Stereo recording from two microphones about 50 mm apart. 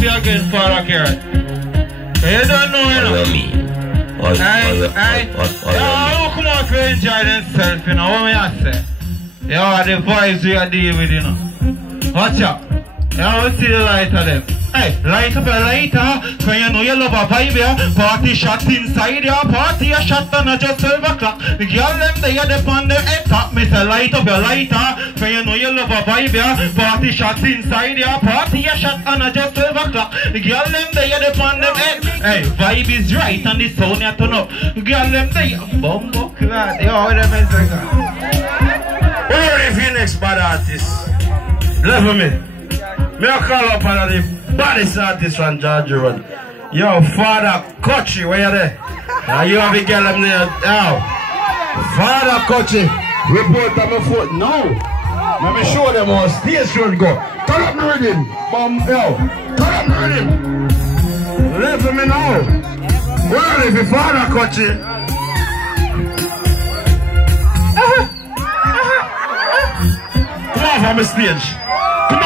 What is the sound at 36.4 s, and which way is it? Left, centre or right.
Speech, centre.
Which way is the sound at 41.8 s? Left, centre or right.
Left.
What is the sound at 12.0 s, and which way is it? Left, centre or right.
Speech, left.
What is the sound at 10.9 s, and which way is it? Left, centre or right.
Music, left.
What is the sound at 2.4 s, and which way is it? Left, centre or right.
Music, left.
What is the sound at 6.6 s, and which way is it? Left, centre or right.
Music, left.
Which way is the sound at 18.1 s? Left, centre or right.
Centre.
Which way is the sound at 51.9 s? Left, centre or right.
Left.